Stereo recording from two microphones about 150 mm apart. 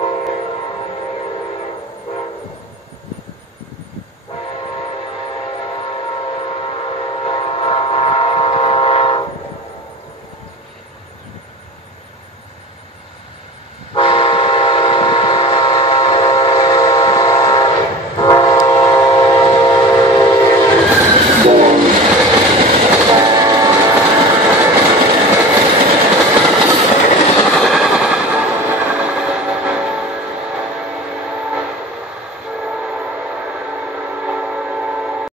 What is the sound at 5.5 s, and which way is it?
Train, 35° left (ahead or behind).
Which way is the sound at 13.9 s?
35° left (ahead or behind).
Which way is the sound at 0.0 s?
40° left (ahead or behind).